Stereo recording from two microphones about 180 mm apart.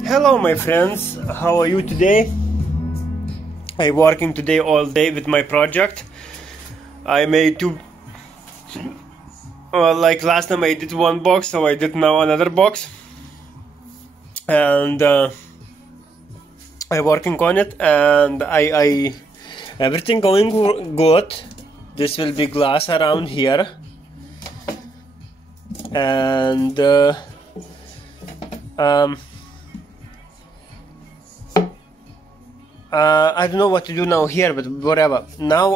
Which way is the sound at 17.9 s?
5° left (ahead or behind).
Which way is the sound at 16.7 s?
20° left (ahead or behind).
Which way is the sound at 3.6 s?
25° left (ahead or behind).